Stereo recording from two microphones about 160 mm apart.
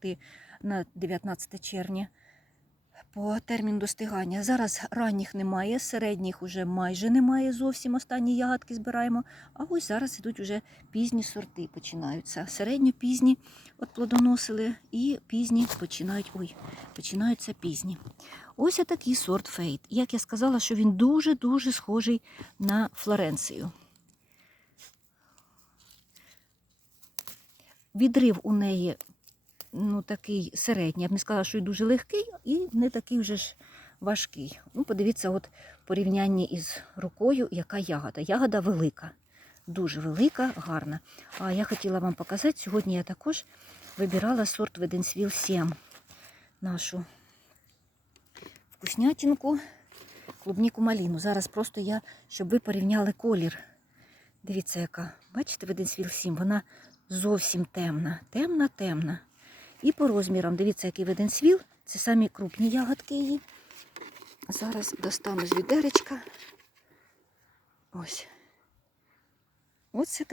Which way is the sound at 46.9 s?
Centre (ahead or behind).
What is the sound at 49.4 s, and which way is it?
Speech, centre (ahead or behind).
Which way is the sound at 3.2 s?
Centre (ahead or behind).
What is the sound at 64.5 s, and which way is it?
Speech, 10° right (ahead or behind).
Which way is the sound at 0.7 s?
10° right (ahead or behind).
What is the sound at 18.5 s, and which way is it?
Speech, 5° right (ahead or behind).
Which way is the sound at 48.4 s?
20° left (ahead or behind).